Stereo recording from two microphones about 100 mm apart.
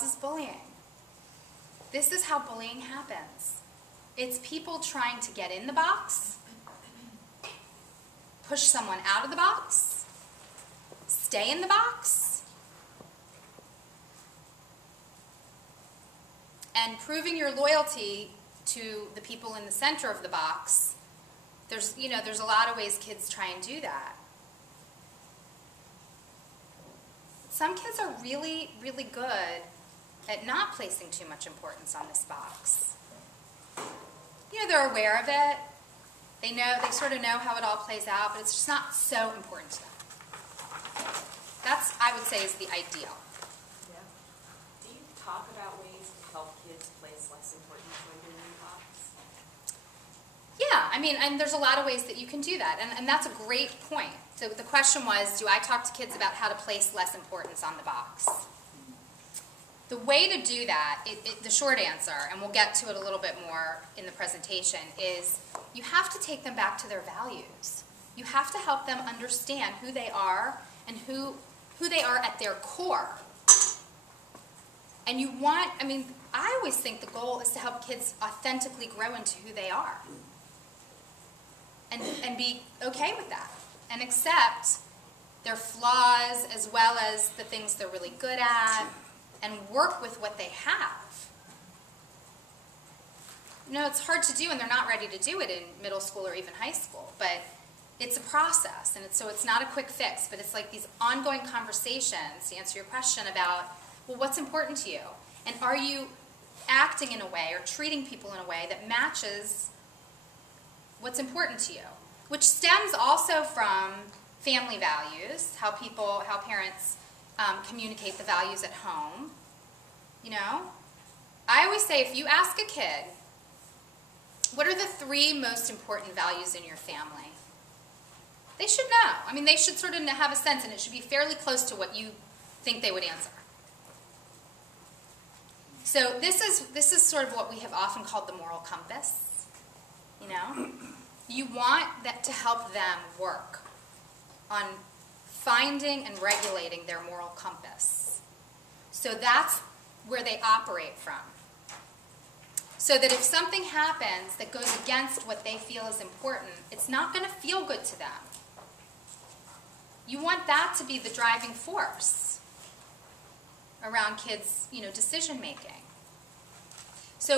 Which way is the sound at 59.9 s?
5° left (ahead or behind).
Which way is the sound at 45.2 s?
25° right (ahead or behind).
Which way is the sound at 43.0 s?
25° right (ahead or behind).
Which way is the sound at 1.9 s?
Centre (ahead or behind).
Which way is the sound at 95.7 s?
Centre (ahead or behind).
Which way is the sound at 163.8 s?
5° left (ahead or behind).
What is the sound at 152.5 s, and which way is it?
A woman's voice, centre (ahead or behind).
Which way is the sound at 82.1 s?
Centre (ahead or behind).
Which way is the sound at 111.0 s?
Centre (ahead or behind).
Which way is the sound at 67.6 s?
Centre (ahead or behind).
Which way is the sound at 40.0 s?
25° right (ahead or behind).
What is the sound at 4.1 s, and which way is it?
A woman's voice, centre (ahead or behind).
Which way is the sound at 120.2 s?
Centre (ahead or behind).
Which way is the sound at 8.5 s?
Centre (ahead or behind).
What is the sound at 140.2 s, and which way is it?
A woman's voice, centre (ahead or behind).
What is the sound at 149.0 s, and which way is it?
A woman's voice, centre (ahead or behind).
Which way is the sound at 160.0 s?
5° left (ahead or behind).